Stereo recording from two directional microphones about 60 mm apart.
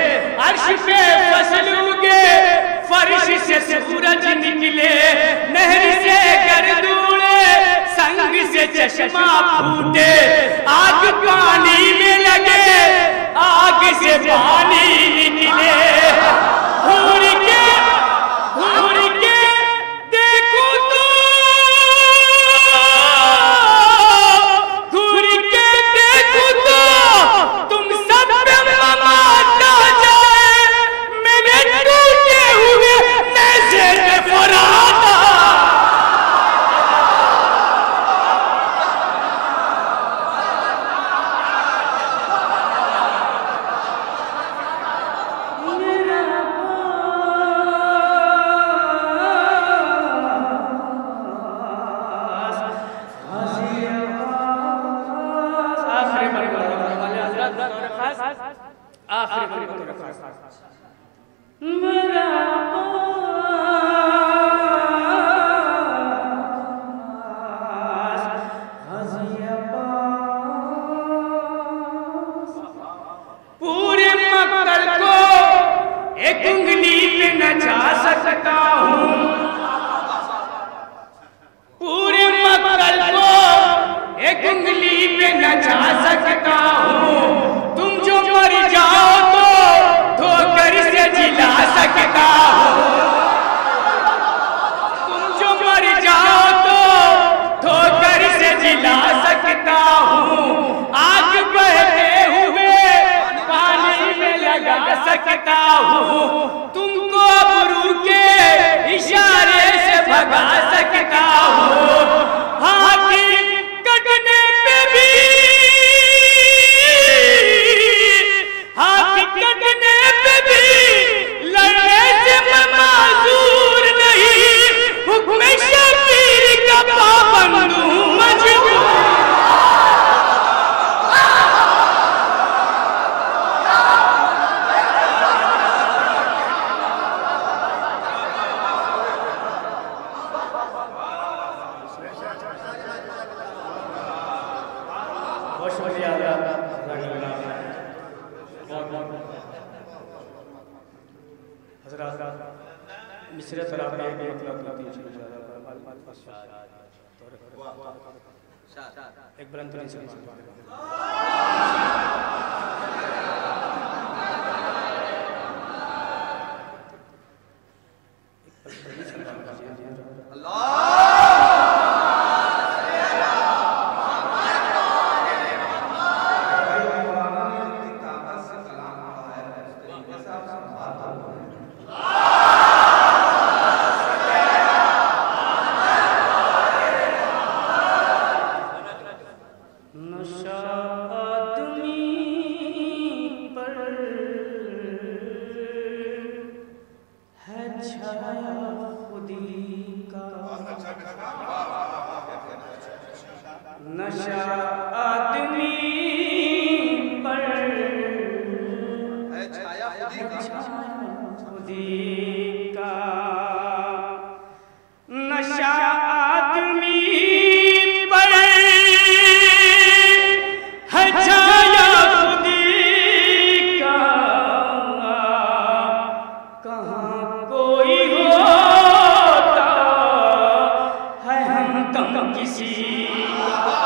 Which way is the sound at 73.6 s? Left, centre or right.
Right.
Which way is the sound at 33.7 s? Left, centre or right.
Right.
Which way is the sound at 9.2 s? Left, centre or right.
Right.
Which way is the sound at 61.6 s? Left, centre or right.
Right.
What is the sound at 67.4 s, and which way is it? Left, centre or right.
Mantra, right.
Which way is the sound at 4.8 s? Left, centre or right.
Right.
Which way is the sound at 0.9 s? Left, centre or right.
Right.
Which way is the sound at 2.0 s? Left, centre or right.
Right.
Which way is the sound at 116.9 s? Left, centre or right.
Right.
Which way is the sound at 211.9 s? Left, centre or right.
Right.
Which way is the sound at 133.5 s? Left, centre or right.
Right.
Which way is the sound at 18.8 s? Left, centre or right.
Right.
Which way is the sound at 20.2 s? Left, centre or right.
Right.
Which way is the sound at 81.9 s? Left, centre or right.
Right.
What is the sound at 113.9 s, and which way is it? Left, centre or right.
Music, right.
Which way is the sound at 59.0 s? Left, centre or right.
Right.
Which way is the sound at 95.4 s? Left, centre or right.
Right.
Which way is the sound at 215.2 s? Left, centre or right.
Right.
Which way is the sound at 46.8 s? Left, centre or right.
Right.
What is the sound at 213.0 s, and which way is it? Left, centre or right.
Music, right.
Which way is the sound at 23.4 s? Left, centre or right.
Right.